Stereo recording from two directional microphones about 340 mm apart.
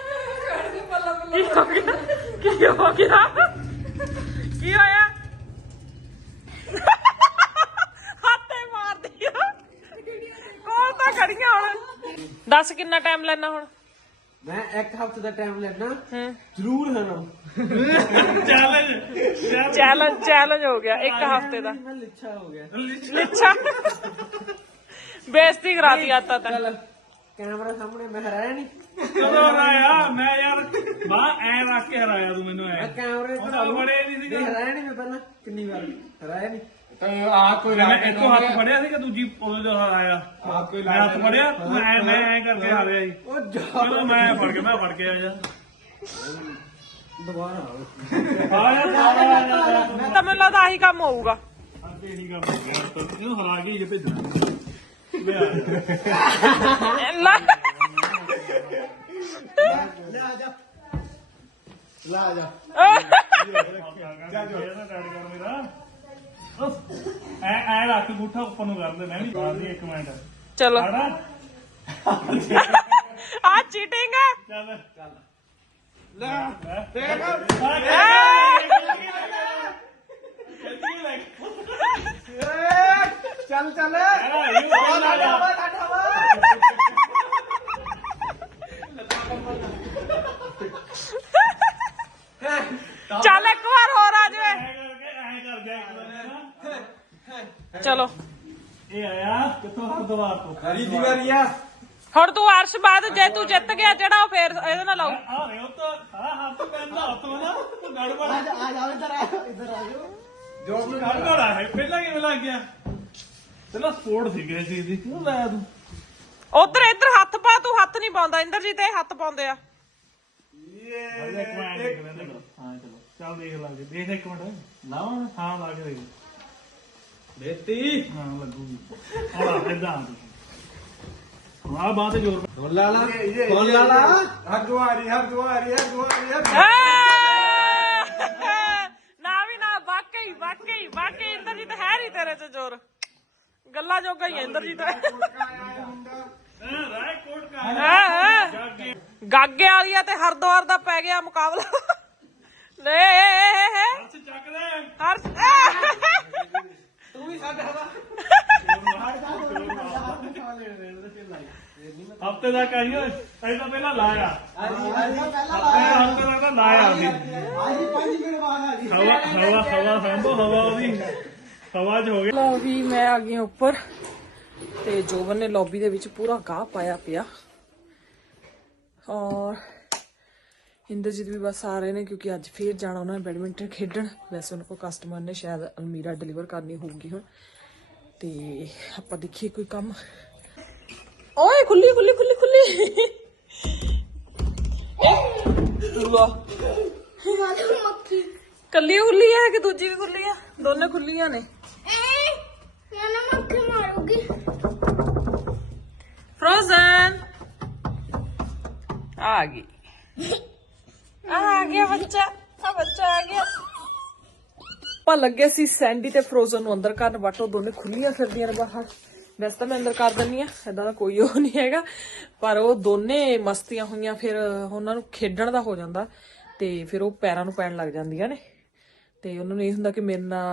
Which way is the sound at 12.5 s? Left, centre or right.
Centre.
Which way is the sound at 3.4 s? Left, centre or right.
Centre.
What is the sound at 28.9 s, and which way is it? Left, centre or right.
A man's voice, right.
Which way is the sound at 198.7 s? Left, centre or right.
Centre.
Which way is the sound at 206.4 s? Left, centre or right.
Centre.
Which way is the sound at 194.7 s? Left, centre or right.
Centre.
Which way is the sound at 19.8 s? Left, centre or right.
Centre.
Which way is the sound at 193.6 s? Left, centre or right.
Right.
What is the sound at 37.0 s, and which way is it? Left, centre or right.
A man's voice, right.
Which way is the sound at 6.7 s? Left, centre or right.
Centre.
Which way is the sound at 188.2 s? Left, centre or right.
Centre.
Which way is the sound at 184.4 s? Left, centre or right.
Centre.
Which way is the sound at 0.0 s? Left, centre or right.
Centre.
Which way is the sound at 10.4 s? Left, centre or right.
Centre.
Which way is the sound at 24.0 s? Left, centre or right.
Right.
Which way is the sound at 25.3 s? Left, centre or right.
Centre.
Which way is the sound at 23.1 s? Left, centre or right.
Centre.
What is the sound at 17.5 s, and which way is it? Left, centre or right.
Speech, right.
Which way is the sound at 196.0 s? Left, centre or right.
Centre.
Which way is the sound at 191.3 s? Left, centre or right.
Centre.